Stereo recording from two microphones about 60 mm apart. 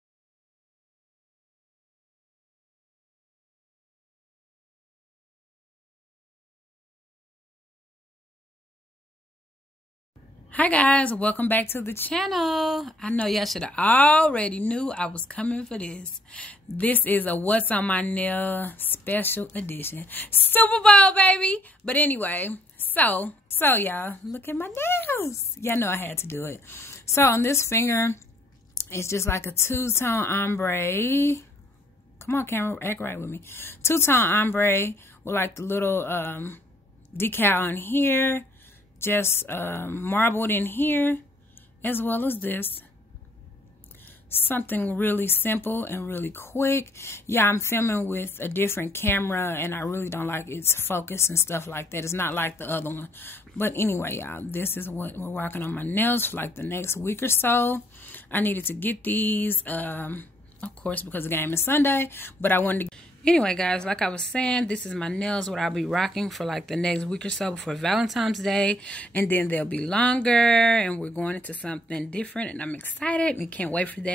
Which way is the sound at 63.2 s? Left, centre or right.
Centre.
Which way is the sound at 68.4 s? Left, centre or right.
Centre.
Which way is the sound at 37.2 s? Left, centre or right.
Left.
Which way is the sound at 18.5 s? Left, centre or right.
Left.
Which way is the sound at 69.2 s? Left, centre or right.
Left.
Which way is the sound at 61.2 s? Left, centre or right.
Left.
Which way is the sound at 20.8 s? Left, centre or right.
Centre.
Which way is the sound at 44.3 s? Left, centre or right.
Left.